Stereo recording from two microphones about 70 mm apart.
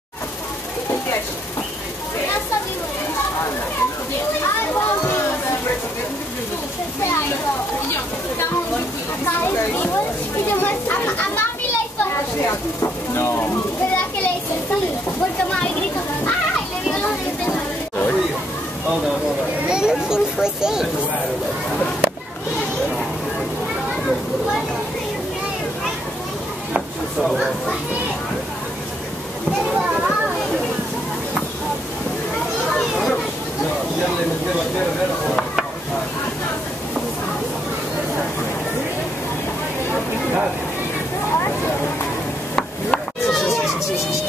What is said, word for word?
A mami la hizo. No. ¿Verdad que le hizo? Sí. Porque mami gritó. ¡Ay! Le dio los dientes. Oh, no, no, no. ¿Quién fue ese?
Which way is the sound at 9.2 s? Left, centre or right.
Left.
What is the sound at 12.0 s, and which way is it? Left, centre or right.
Speech, left.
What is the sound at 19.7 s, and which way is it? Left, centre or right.
Speech, centre.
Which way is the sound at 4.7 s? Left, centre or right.
Left.